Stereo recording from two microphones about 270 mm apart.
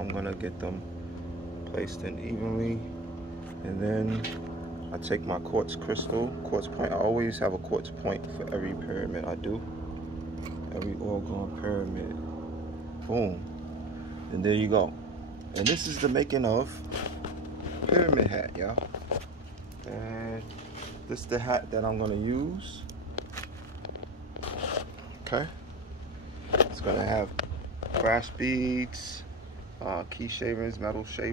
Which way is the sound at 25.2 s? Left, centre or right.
Centre.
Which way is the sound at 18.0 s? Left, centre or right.
Right.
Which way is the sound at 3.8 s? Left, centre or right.
Centre.